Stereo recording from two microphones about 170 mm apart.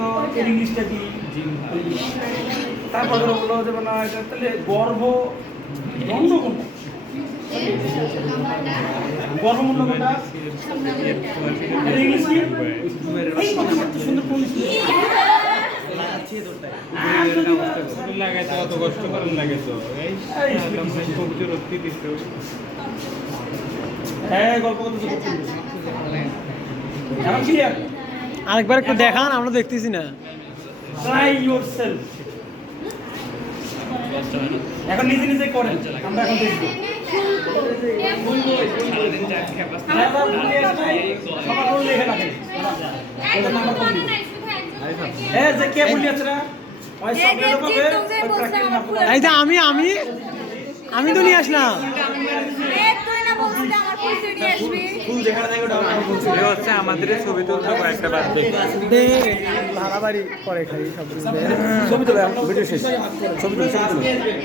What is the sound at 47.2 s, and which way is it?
Speech, 85° right.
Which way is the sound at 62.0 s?
15° right (ahead or behind).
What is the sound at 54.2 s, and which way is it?
Speech, 80° right.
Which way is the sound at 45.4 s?
5° left (ahead or behind).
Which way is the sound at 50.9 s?
20° left (ahead or behind).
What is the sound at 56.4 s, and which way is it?
A man's voice, 25° left (ahead or behind).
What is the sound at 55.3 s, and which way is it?
A man's voice, 25° right (ahead or behind).